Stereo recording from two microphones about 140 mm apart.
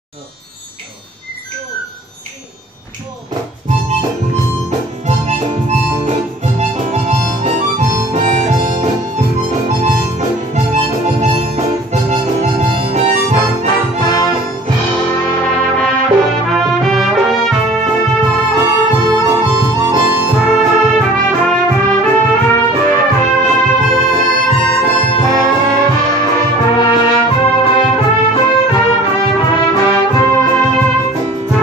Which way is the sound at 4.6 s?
55° right (ahead or behind).